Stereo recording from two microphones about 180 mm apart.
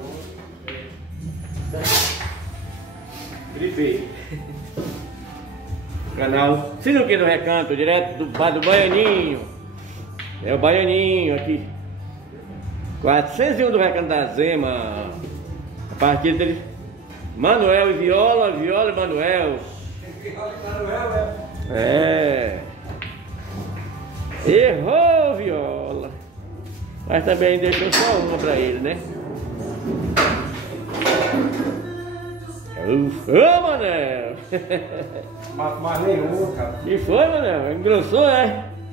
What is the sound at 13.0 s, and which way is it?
A man's voice, 40° right (ahead or behind).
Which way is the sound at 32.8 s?
40° right (ahead or behind).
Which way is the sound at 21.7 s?
25° right (ahead or behind).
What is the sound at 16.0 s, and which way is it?
A man's voice, 45° right (ahead or behind).